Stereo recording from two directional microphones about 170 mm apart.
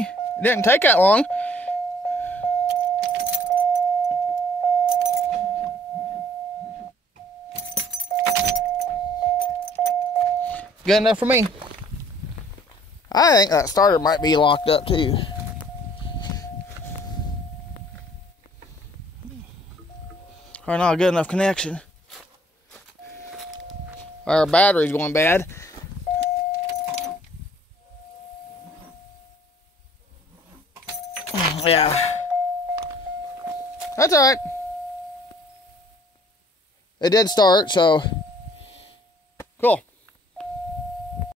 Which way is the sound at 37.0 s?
25° left (ahead or behind).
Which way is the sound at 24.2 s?
5° left (ahead or behind).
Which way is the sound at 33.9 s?
20° left (ahead or behind).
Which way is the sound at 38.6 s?
35° left (ahead or behind).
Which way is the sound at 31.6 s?
35° left (ahead or behind).